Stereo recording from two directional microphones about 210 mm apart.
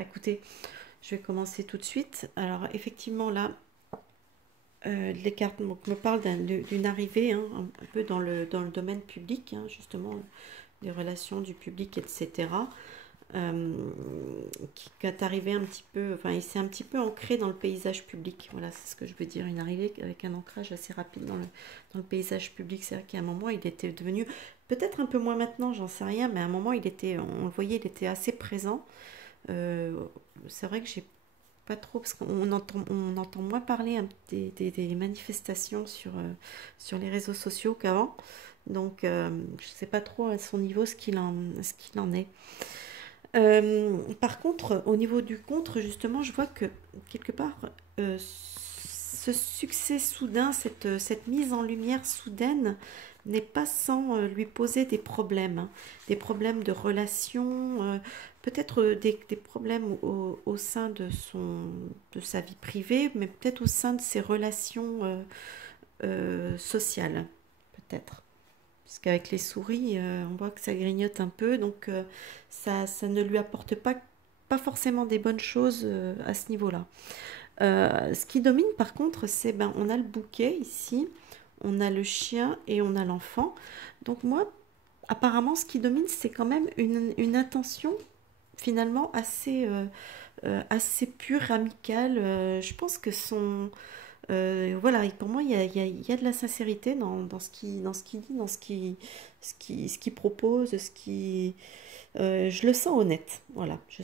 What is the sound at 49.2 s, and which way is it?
A woman's voice, 40° right (ahead or behind).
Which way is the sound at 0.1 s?
50° right (ahead or behind).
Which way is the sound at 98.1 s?
30° right (ahead or behind).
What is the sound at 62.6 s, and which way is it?
Speech, 40° right (ahead or behind).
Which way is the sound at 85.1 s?
50° right (ahead or behind).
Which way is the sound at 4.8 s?
40° right (ahead or behind).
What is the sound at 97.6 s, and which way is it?
Speech, 15° right (ahead or behind).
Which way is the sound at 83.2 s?
45° right (ahead or behind).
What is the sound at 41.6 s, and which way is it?
A woman's voice, 50° right (ahead or behind).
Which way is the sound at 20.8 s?
50° right (ahead or behind).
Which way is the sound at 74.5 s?
45° right (ahead or behind).